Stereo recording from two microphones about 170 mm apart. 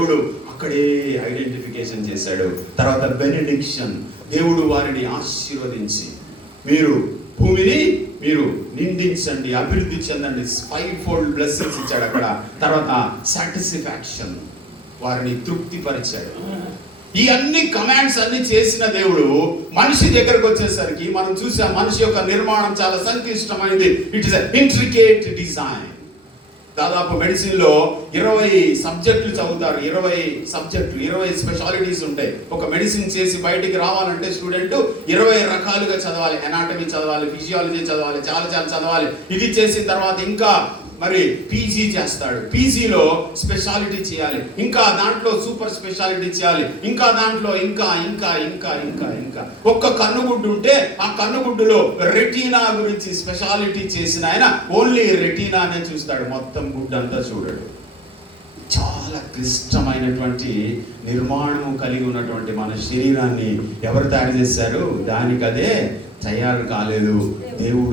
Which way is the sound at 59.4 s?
30° right (ahead or behind).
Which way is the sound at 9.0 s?
35° right (ahead or behind).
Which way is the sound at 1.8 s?
30° right (ahead or behind).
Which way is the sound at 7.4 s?
35° right (ahead or behind).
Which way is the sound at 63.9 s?
30° right (ahead or behind).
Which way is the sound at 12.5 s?
30° right (ahead or behind).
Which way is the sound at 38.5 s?
30° right (ahead or behind).